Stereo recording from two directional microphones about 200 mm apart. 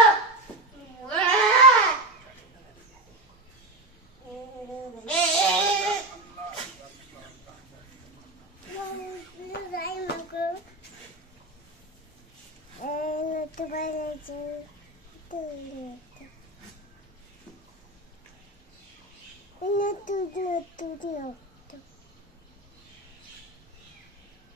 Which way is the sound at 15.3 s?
40° left (ahead or behind).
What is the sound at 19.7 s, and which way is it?
A child's voice, 40° left (ahead or behind).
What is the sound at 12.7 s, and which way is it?
Child singing, 40° left (ahead or behind).